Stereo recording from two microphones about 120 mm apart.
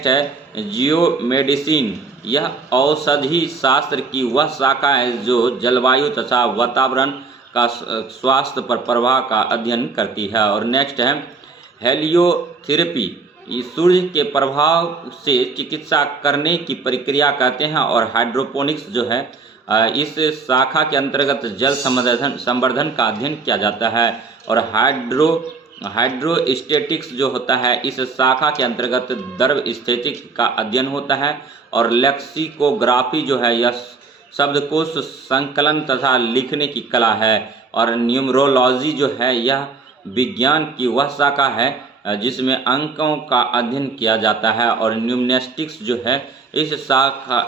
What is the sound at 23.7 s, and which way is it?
Speech, 30° left (ahead or behind).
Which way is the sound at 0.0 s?
35° left (ahead or behind).